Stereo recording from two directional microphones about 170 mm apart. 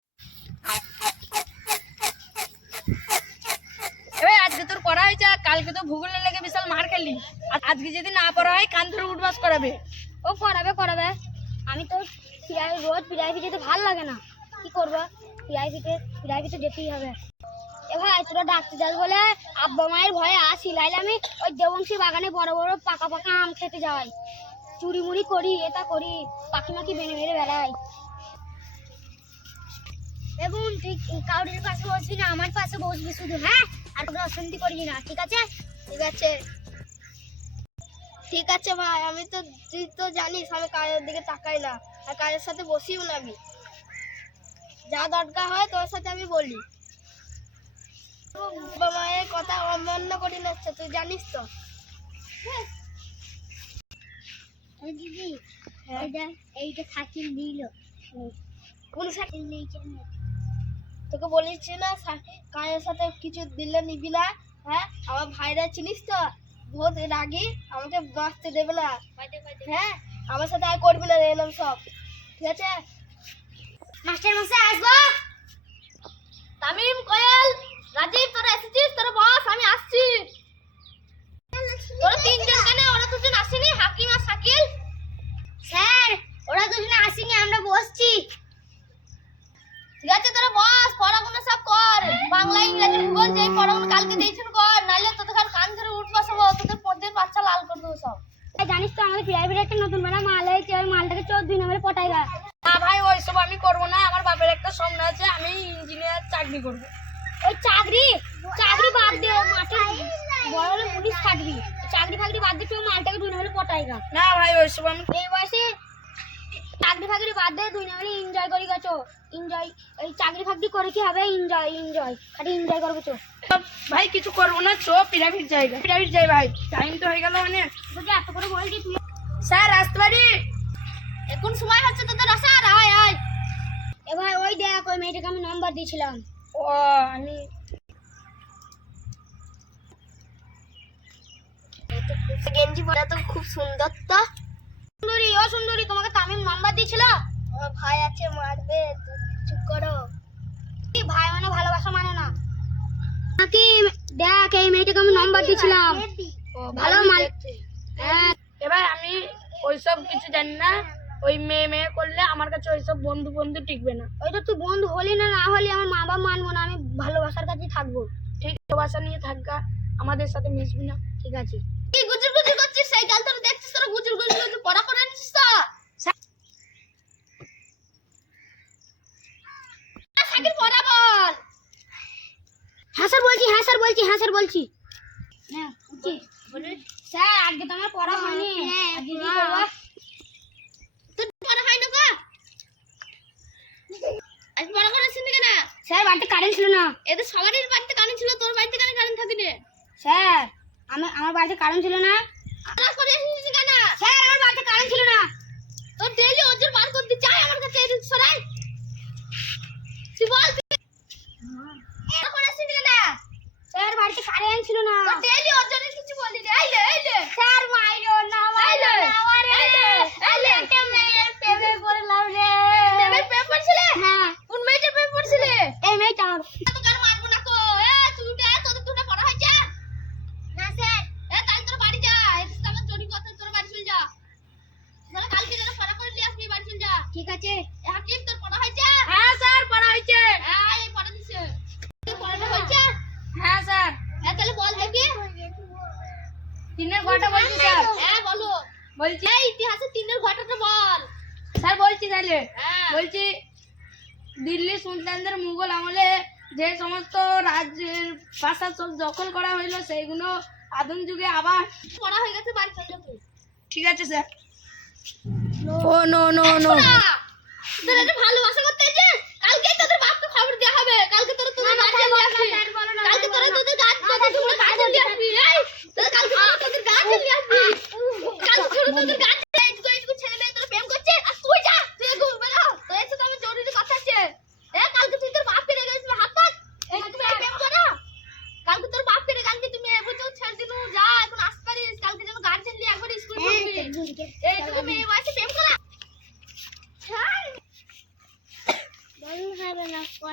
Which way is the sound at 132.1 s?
25° left (ahead or behind).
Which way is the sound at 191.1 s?
90° left.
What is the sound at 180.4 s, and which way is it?
A woman's voice, 15° left (ahead or behind).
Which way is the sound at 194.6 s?
70° left (ahead or behind).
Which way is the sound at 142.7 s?
30° left (ahead or behind).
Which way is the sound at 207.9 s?
25° left (ahead or behind).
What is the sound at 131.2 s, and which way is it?
Music, 25° left (ahead or behind).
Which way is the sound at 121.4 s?
20° left (ahead or behind).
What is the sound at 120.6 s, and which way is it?
A woman's voice, 5° left (ahead or behind).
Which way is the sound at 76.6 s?
5° right (ahead or behind).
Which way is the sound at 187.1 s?
20° left (ahead or behind).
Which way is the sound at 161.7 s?
Centre (ahead or behind).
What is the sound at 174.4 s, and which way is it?
A child's voice, 20° left (ahead or behind).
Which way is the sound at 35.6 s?
20° left (ahead or behind).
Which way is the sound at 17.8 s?
15° left (ahead or behind).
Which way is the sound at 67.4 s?
10° left (ahead or behind).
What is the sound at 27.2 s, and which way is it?
A child's voice, 10° left (ahead or behind).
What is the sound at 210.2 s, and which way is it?
A child's voice, 20° left (ahead or behind).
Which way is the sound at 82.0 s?
10° left (ahead or behind).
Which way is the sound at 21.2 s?
35° left (ahead or behind).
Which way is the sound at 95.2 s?
30° left (ahead or behind).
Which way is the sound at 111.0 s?
25° left (ahead or behind).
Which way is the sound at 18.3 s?
15° left (ahead or behind).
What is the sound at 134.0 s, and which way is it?
A child's voice, 10° left (ahead or behind).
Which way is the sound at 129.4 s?
15° left (ahead or behind).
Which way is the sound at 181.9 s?
20° left (ahead or behind).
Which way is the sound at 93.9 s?
10° left (ahead or behind).